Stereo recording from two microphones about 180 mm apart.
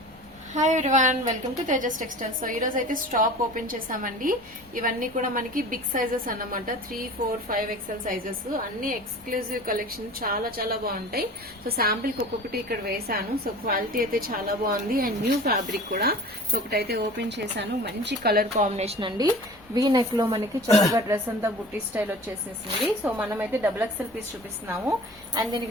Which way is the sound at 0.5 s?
40° right (ahead or behind).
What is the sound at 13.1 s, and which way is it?
A woman's voice, 55° right (ahead or behind).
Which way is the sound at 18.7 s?
35° right (ahead or behind).